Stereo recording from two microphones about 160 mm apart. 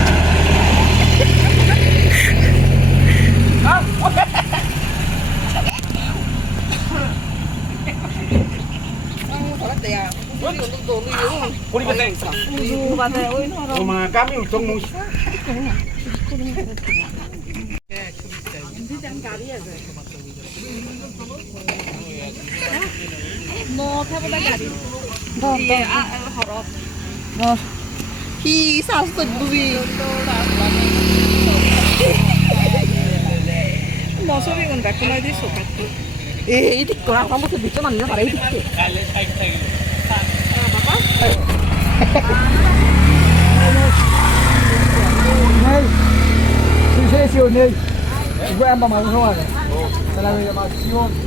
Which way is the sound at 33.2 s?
80° right.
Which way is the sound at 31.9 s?
15° right (ahead or behind).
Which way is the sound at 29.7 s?
15° left (ahead or behind).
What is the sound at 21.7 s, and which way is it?
Speech, 35° left (ahead or behind).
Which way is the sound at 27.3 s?
Centre (ahead or behind).